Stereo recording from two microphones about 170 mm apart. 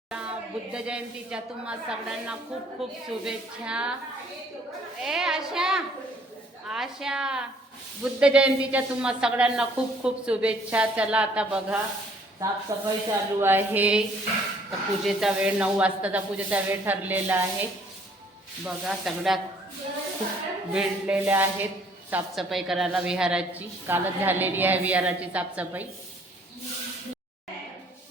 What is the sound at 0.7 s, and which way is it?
A woman's voice, 5° right (ahead or behind).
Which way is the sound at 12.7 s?
20° right (ahead or behind).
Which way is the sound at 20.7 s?
5° right (ahead or behind).